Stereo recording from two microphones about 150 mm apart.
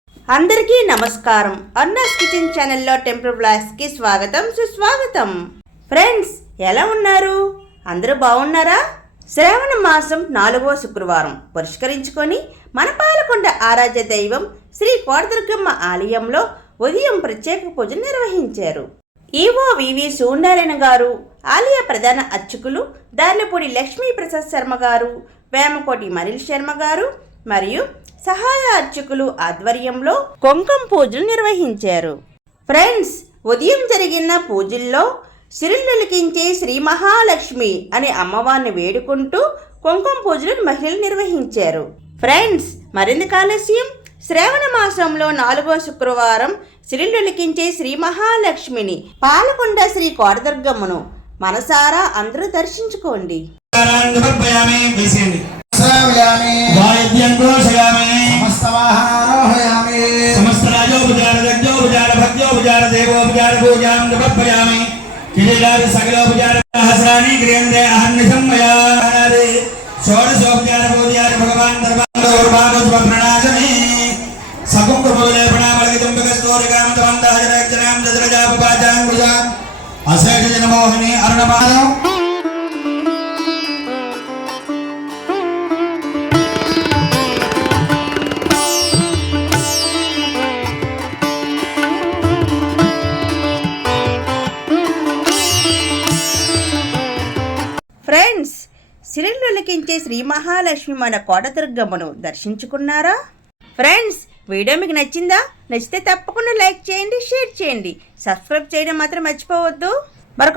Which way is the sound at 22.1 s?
15° right (ahead or behind).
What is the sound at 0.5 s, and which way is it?
A woman's voice, 10° right (ahead or behind).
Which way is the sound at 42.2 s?
5° right (ahead or behind).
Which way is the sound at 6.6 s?
15° right (ahead or behind).